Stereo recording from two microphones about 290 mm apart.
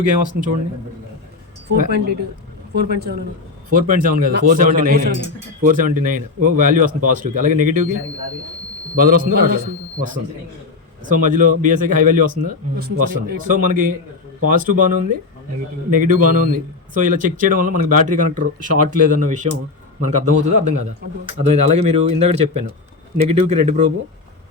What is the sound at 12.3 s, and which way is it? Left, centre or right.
A man's voice, right.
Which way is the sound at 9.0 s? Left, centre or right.
Right.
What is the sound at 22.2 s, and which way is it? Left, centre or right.
A man's voice, right.